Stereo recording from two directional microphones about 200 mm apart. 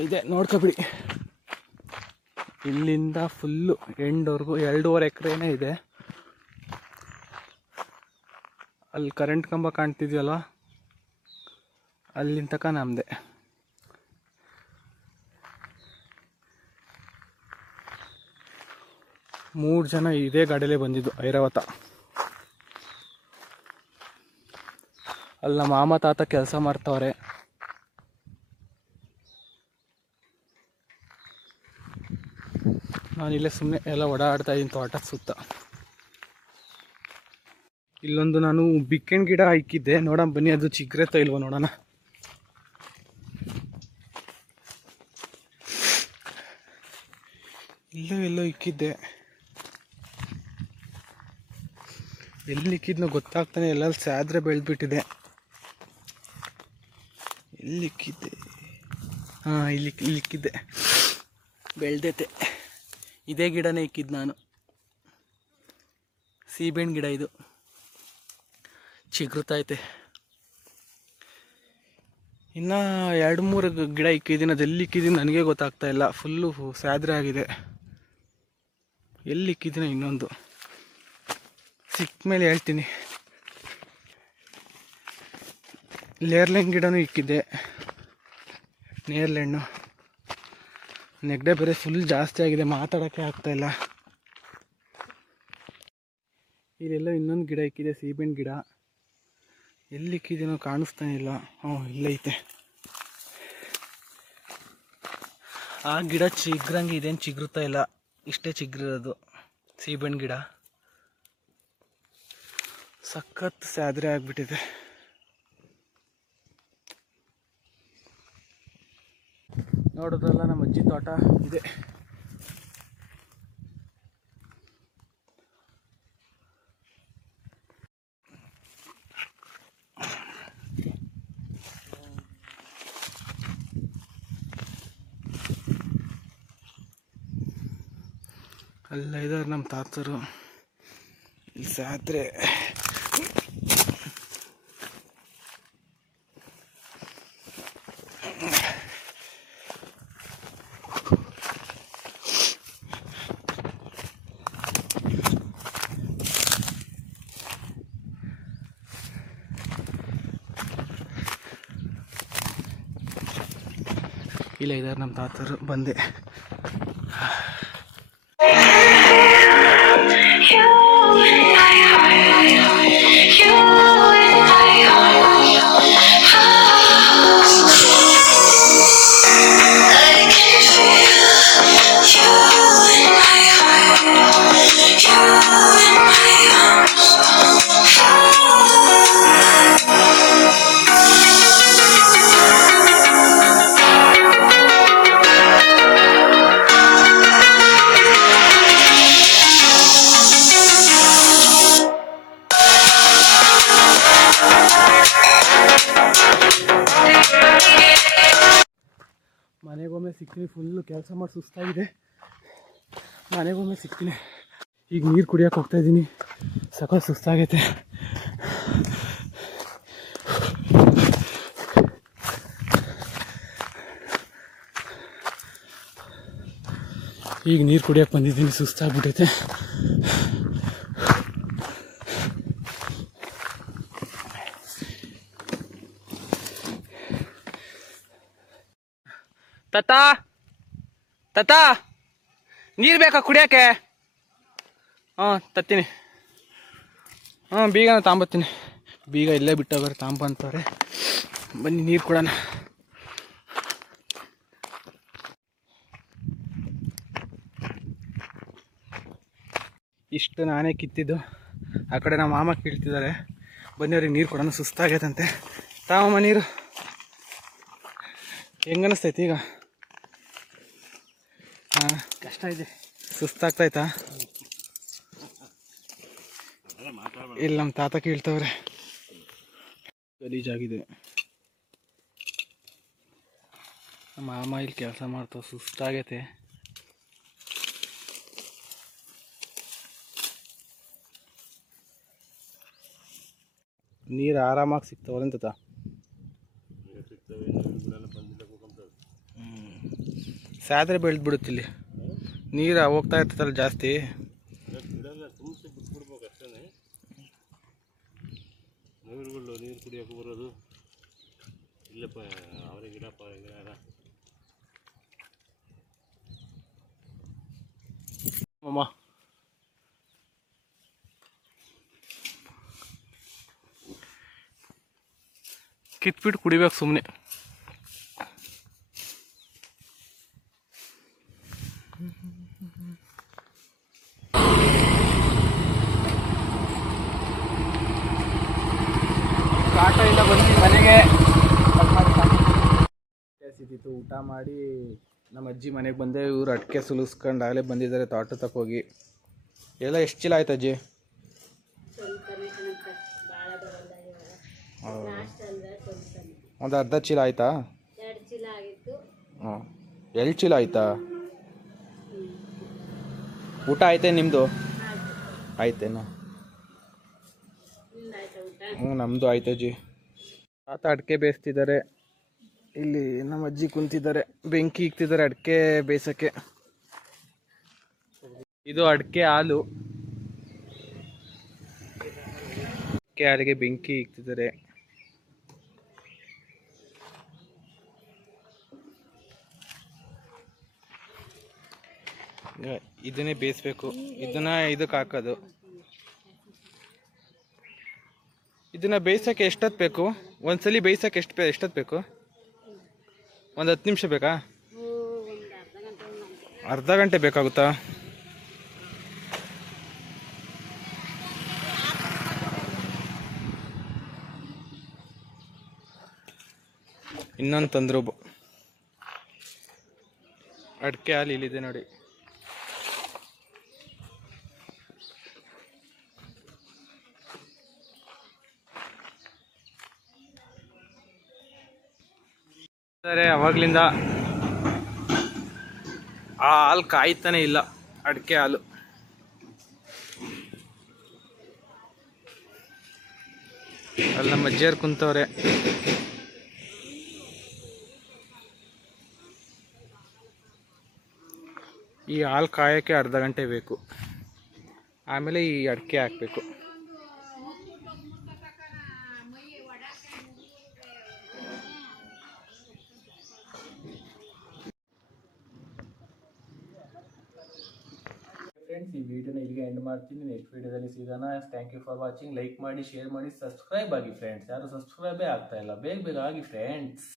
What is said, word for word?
ಇದೆ ನೋಡ್ಕೊಬಿಡಿ. ಇಲ್ಲಿಂದ ಫುಲ್ಲು ಎಂಡ್ವರೆಗೂ ಎರಡೂವರೆ ಎಕರೆನೇ ಇದೆ. ಅಲ್ಲಿ ಕರೆಂಟ್ ಕಂಬ ಕಾಣ್ತಿದ್ಯಲ್ವ, ಅಲ್ಲಿಂದ ತನಕ ನಮ್ಮದೇ. ಮೂರು ಜನ ಇದೇ ಗಾಡಿಯಲ್ಲೇ ಬಂದಿದ್ದು ಐರಾವತ. ಅಲ್ಲಿ ನಮ್ಮ ಮಾಮ ತಾತ ಕೆಲಸ ಮಾಡ್ತವ್ರೆ. ನಾನಿಲ್ಲೇ ಸುಮ್ಮನೆ ಎಲ್ಲ ಓಡಾಡ್ತಾ ಇದ್ದೀನಿ ತೋಟದ ಸುತ್ತ. ಇಲ್ಲೊಂದು ನಾನು ಬಿಕ್ಕಣ್ ಗಿಡ ಹಾಕಿದ್ದೆ, ನೋಡೋಣ ಬನ್ನಿ ಅದು ಚಿಗ್ರೆತ್ತೋ ಇಲ್ವೋ ನೋಡೋಣ. ಇಲ್ಲೋ ಎಲ್ಲೋ ಇಕ್ಕಿದ್ದೆ, ಎಲ್ಲಿ ಇಕ್ಕಿದ್ನೋ ಗೊತ್ತಾಗ್ತಾನೆ ಎಲ್ಲ ಸ್ಯಾದ್ರೆ ಬೆಳೆದ್ಬಿಟ್ಟಿದೆ. ಎಲ್ಲಿಕ್ಕಿದ್ದೆ? ಹಾಂ, ಇಲ್ಲಿ ಇಲ್ಲಿಕ್ಕಿದ್ದೆ, ಬೆಳೆದೈತೆ. ಇದೇ ಗಿಡನೇ ಇಕ್ಕಿದ್ದು ನಾನು, ಸೀಬೆಹಣ್ಣು ಗಿಡ. ಇದು ಚಿಗುರ್ತೈತೆ. ಇನ್ನು ಎರಡು ಮೂರು ಗಿಡ ಇಕ್ಕಿದ್ದೀನಿ, ಅದು ಎಲ್ಲಿ ಇಕ್ಕಿದ್ದೀನಿ ನನಗೆ ಗೊತ್ತಾಗ್ತಾ ಇಲ್ಲ. ಫುಲ್ಲು ಸ್ಯಾದ್ರೆ ಆಗಿದೆ. ಎಲ್ಲಿ ಇಕ್ಕಿದ್ದೀನಿ ಇನ್ನೊಂದು ಸಿಕ್ಕ ಮೇಲೆ ಹೇಳ್ತೀನಿ. ನೇರ್ಲೆಹಣ್ಣು ಗಿಡನೂ ಇಕ್ಕಿದ್ದೆ, ನೇರ್ಲೆಹಣ್ಣು. ನೆಗಡೆ ಬೇರೆ ಫುಲ್ ಜಾಸ್ತಿ ಆಗಿದೆ, ಮಾತಾಡೋಕ್ಕೆ ಆಗ್ತಾಯಿಲ್ಲ. ಇಲ್ಲೆಲ್ಲ ಇನ್ನೊಂದು ಗಿಡ ಇಕ್ಕಿದೆ, ಸೀಬೆಹಣ್ಣು ಗಿಡ. ಎಲ್ಲಿ ಇಕ್ಕಿದೇನೋ ಕಾಣಿಸ್ತಾನೆ ಇಲ್ಲ. ಹ್ಞೂ, ಇಲ್ಲೈತೆ. ಆ ಗಿಡ ಚಿಗ್ರಂಗೆ ಇದೇನು ಚಿಗುರ್ತಾ ಇಲ್ಲ, ಇಷ್ಟೇ ಚಿಗುರಿರೋದು ಸೀಬೆಹಣ್ಣು ಗಿಡ. ಸಖತ್ ಸ್ಯಾದ್ರೆ ಆಗಿಬಿಟ್ಟಿದೆ. ನೋಡೋದ್ರಲ್ಲ ನಮ್ಮ ಅಜ್ಜಿ ತೋಟ ಇದೆ. ಅಲ್ಲ ಇದ್ದಾರೆ ನಮ್ಮ ತಾತರು. ಇಲ್ಲಿ ಸ್ಯಾದ್ರೆ ಇಲ್ಲ ಇದ್ದಾರೆ ನಮ್ಮ ತಾತರು. ಬಂದೆ. ಮನೆಗೊಮ್ಮೆ ಸಿಗ್ತೀನಿ. ಫುಲ್ಲು ಕೆಲಸ ಮಾಡಿ ಸುಸ್ತಾಗಿದೆ. ಮನೆಗೊಮ್ಮೆ ಸಿಗ್ತೀನಿ. ಈಗ ನೀರು ಕುಡಿಯೋಕೆ ಹೋಗ್ತಾಯಿದ್ದೀನಿ. ಸಖತ್ ಸುಸ್ತಾಗೈತೆ. ಈಗ ನೀರು ಕುಡಿಯೋಕೆ ಬಂದಿದ್ದೀನಿ, ಸುಸ್ತಾಗ್ಬಿಟ್ಟೈತೆ. ತಾತ ತಾತ ನೀರು ಬೇಕಾ ಕುಡಿಯೋಕ್ಕೆ? ಹಾಂ ತತ್ತೀನಿ. ಹಾಂ ಬೀಗನ ತಾಂಬತ್ತೀನಿ. ಬೀಗ ಇಲ್ಲೇ ಬಿಟ್ಟೋಗ್ರೆ ತಾಂಬ ಅಂತವ್ರೆ. ಬನ್ನಿ ನೀರು ಕೊಡೋಣ. ಇಷ್ಟು ನಾನೇ ಕಿತ್ತಿದ್ದು. ಆ ಕಡೆ ನಮ್ಮ ಮಾಮ ಕೀಳ್ತಿದ್ದಾರೆ. ಬನ್ನಿ ಅವ್ರಿಗೆ ನೀರು ಕೊಡೋಣ. ಸುಸ್ತಾಗೈತಂತೆ. ತಾವಮ್ಮ ನೀರು ಹೆಂಗನಿಸ್ತೈತಿ ಈಗ? ಹಾಂ ಕಷ್ಟ ಇದೆ. ಸುಸ್ತಾಗ್ತಾಯ್ತಾ? ಇಲ್ಲಿ ನಮ್ಮ ತಾತ ಕೀಳ್ತವ್ರೆ. ಗಲೀಜಾಗಿದೆ. ನಮ್ಮ ಮಾಮ ಇಲ್ಲಿ ಕೆಲಸ ಮಾಡ್ತಾವ. ಸುಸ್ತಾಗೈತೆ. ನೀರು ಆರಾಮಾಗಿ ಸಿಗ್ತಾವಲ್ಲ ತಾತ? ಸಾದ್ರೆ ಬೆಳೆದ್ಬಿಡುತ್ತೆ ಇಲ್ಲಿ. ನೀರು ಹೋಗ್ತಾ ಇರ್ತದಲ್ಲ ಜಾಸ್ತಿ. ನೀರು ಕುಡಿಯೋಕೆ ಬರೋದು ಇಲ್ಲಪ್ಪ. ಅವರೇ ಗಿಡಪ್ಪ ಗಿಡ. ಅಮ್ಮ ಕಿತ್ಬಿಟ್ಟು ಕುಡಿಬೇಕು ಸುಮ್ಮನೆ. ಆಟೋಯಿಂದ ಬಂದು ಮನೆಗೆ ಸಿಕ್ಕಿತ್ತು. ಊಟ ಮಾಡಿ ನಮ್ಮ ಅಜ್ಜಿ ಮನೆಗೆ ಬಂದೆ. ಇವ್ರು ಅಡಿಕೆ ಸುಲಿಸ್ಕೊಂಡು ಆಗಲೇ ಬಂದಿದ್ದಾರೆ ತೋಟ ತಕ್ಕೋಗಿ. ಎಲ್ಲ ಎಷ್ಟು ಚೀಲ ಆಯ್ತು ಅಜ್ಜಿ? ಒಂದು ಅರ್ಧ ಚೀಲ ಆಯ್ತಾ? ಹಾಂ ಎರಡು ಚೀಲ ಆಯ್ತಾ? ಊಟ ಆಯ್ತೆ ನಿಮ್ಮದು? ಆಯ್ತೇನೋ? ಹ್ಞೂ ನಮ್ಮದು ಆಯ್ತು ಅಜ್ಜಿ. ತಾತ ಅಡಿಕೆ ಬೇಯಿಸ್ತಿದ್ದಾರೆ. ಇಲ್ಲಿ ನಮ್ಮ ಅಜ್ಜಿ ಕುಂತಿದ್ದಾರೆ. ಬೆಂಕಿ ಇಕ್ತಿದ್ದಾರೆ ಅಡಿಕೆ ಬೇಯಿಸೋಕ್ಕೆ. ಇದು ಅಡಿಕೆ ಹಾಲು. ಅಡಿಕೆ ಹಾಲಿಗೆ ಬೆಂಕಿ ಇಕ್ತಿದ್ದಾರೆ. ಇದನ್ನೇ ಬೇಯಿಸ್ಬೇಕು. ಇದನ್ನ ಇದಕ್ಕೆ ಹಾಕೋದು. ಇದನ್ನ ಬೇಯಿಸೋಕ್ಕೆ ಎಷ್ಟೊತ್ತು ಬೇಕು? ಒಂದ್ಸಲಿ ಬೇಯಿಸೋಕ್ಕೆ ಎಷ್ಟು ಎಷ್ಟೊತ್ತು ಬೇಕು? ಒಂದು ಹತ್ತು ನಿಮಿಷ ಬೇಕಾ? ಅರ್ಧ ಗಂಟೆ ಬೇಕಾಗುತ್ತಾ? ಇನ್ನೊಂದು ತಂದ್ರು ಅಡಿಕೆ ಹಾಲು ಇಲ್ಲಿದೆ ನೋಡಿ. ಸರಿ ಅವಾಗ್ಲಿಂದ ಆ ಹಾಲು ಕಾಯ್ತಾನೆ ಇಲ್ಲ. ಅಡಿಕೆ ಹಾಲು ಅಲ್ಲಿ ನಮ್ಮ ಅಜ್ಜಿಯರು ಕುಂತವ್ರೆ. ಈ ಹಾಲು ಕಾಯೋಕ್ಕೆ ಅರ್ಧ ಗಂಟೆ ಬೇಕು. ಆಮೇಲೆ ಈ ಅಡಿಕೆ ಹಾಕಬೇಕು. ಫ್ರೆಂಡ್ಸ್, ಈ ವಿಡಿಯೋನ ಇಲ್ಲಿಗೆ ಎಂಡ್ ಮಾಡ್ತೀನಿ. ನೆಕ್ಸ್ಟ್ ವಿಡಿಯೋದಲ್ಲಿ ಸಿಗೋಣ. Thank you for watching. Like ಮಾಡಿ, ಶೇರ್ ಮಾಡಿ, ಸಬ್ಸ್ಕ್ರೈಬ್ ಆಗಿ ಫ್ರೆಂಡ್ಸ್. ಯಾರು ಸಬ್ಸ್ಕ್ರೈಬೇ ಆಗ್ತಾ ಇಲ್ಲ, ಬೇಗ ಬೇಗ ಆಗಿ ಫ್ರೆಂಡ್ಸ್.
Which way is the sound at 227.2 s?
Centre (ahead or behind).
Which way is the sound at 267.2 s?
Centre (ahead or behind).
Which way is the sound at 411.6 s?
30° right (ahead or behind).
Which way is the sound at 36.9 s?
Centre (ahead or behind).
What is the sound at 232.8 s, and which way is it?
Walk, 5° right (ahead or behind).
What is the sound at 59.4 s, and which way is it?
Speech, 15° right (ahead or behind).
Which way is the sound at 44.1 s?
10° left (ahead or behind).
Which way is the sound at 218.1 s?
20° left (ahead or behind).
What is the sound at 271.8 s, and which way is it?
Speech, 20° right (ahead or behind).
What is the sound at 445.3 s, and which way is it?
Speech, 60° right (ahead or behind).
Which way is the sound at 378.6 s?
Centre (ahead or behind).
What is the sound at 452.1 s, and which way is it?
A man's voice, 5° right (ahead or behind).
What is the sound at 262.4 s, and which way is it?
Speech, 5° right (ahead or behind).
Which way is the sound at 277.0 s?
Centre (ahead or behind).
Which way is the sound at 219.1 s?
30° left (ahead or behind).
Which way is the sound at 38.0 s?
10° right (ahead or behind).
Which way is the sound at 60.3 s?
10° right (ahead or behind).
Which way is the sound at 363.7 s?
Centre (ahead or behind).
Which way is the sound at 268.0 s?
5° right (ahead or behind).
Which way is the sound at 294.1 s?
10° right (ahead or behind).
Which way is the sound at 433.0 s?
5° right (ahead or behind).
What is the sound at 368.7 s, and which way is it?
Speech, 5° left (ahead or behind).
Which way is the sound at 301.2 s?
5° right (ahead or behind).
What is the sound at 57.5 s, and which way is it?
Cap gun, 15° right (ahead or behind).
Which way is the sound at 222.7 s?
5° left (ahead or behind).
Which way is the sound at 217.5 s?
30° left (ahead or behind).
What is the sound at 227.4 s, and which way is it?
Speech, 25° left (ahead or behind).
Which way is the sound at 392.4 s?
5° right (ahead or behind).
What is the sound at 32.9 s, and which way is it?
Speech, 5° left (ahead or behind).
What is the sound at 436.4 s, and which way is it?
A man's voice, centre (ahead or behind).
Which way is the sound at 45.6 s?
10° right (ahead or behind).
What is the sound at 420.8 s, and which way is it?
Speech, centre (ahead or behind).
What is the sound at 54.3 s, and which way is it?
Speech, 15° right (ahead or behind).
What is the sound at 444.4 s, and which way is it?
A man's voice, centre (ahead or behind).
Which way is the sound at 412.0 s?
10° right (ahead or behind).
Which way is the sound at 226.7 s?
5° left (ahead or behind).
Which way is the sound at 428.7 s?
10° left (ahead or behind).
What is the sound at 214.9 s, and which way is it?
Speech, 10° left (ahead or behind).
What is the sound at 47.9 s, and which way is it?
Speech, centre (ahead or behind).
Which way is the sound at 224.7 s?
Centre (ahead or behind).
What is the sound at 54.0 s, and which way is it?
Speech, centre (ahead or behind).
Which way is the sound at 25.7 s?
10° right (ahead or behind).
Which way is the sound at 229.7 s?
25° left (ahead or behind).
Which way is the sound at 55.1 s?
Centre (ahead or behind).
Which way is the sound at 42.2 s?
Centre (ahead or behind).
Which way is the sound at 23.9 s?
Centre (ahead or behind).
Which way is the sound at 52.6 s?
15° right (ahead or behind).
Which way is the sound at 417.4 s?
10° right (ahead or behind).